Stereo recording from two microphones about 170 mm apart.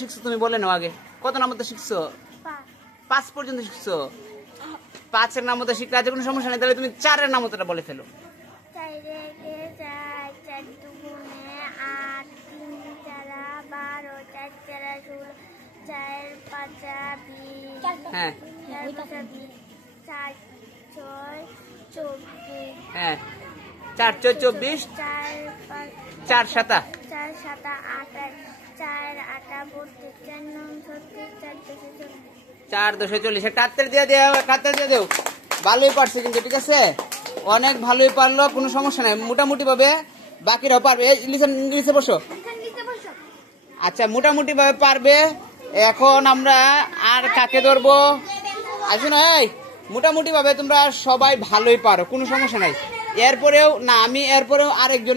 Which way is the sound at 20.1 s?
15° left (ahead or behind).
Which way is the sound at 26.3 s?
15° left (ahead or behind).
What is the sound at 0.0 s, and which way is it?
A man's voice, 20° left (ahead or behind).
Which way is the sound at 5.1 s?
15° left (ahead or behind).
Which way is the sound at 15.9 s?
15° left (ahead or behind).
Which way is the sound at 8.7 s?
15° left (ahead or behind).